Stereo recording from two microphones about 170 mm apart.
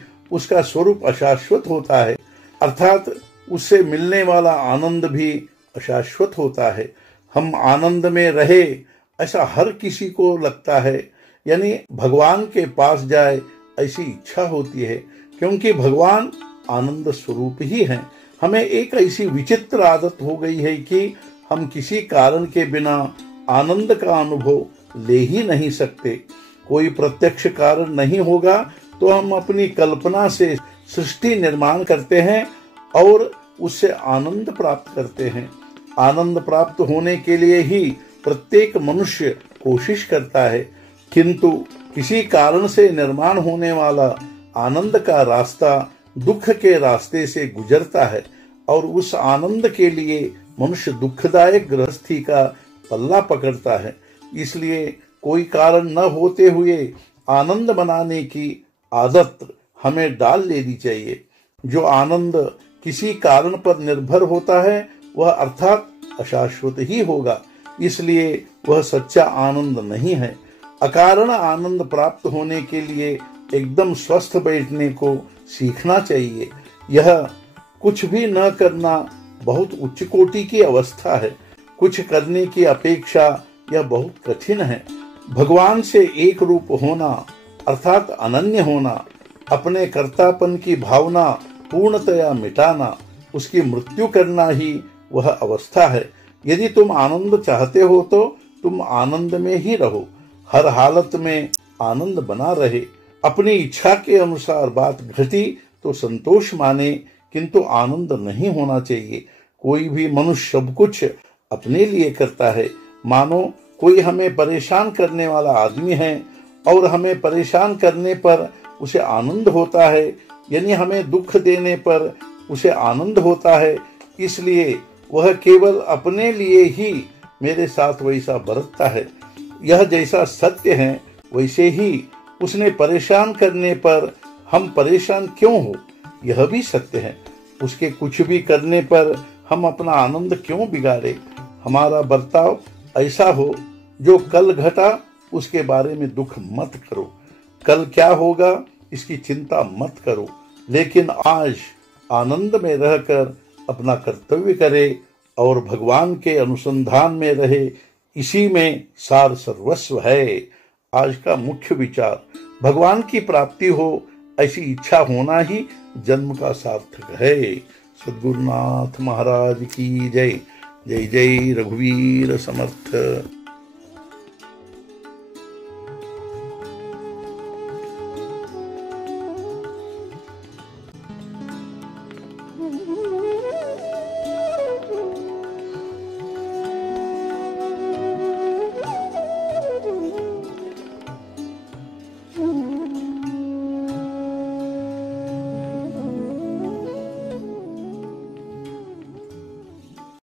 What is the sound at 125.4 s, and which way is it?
Speech, 25° right (ahead or behind).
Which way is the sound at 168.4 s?
35° right (ahead or behind).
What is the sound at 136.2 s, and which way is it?
Speech, 40° right (ahead or behind).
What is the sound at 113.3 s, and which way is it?
Speech, 20° right (ahead or behind).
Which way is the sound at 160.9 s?
40° right (ahead or behind).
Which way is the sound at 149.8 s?
40° right (ahead or behind).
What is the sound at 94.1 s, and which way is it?
Speech, 30° right (ahead or behind).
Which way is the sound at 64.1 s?
40° right (ahead or behind).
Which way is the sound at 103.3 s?
40° right (ahead or behind).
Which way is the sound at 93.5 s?
20° right (ahead or behind).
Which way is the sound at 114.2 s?
45° right (ahead or behind).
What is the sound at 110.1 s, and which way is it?
Speech, 25° right (ahead or behind).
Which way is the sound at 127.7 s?
40° right (ahead or behind).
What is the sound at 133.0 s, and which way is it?
Speech, 35° right (ahead or behind).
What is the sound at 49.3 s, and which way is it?
Speech, 30° right (ahead or behind).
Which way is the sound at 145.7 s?
40° right (ahead or behind).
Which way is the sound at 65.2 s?
45° right (ahead or behind).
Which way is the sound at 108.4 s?
35° right (ahead or behind).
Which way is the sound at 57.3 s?
30° right (ahead or behind).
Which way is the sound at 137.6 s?
25° right (ahead or behind).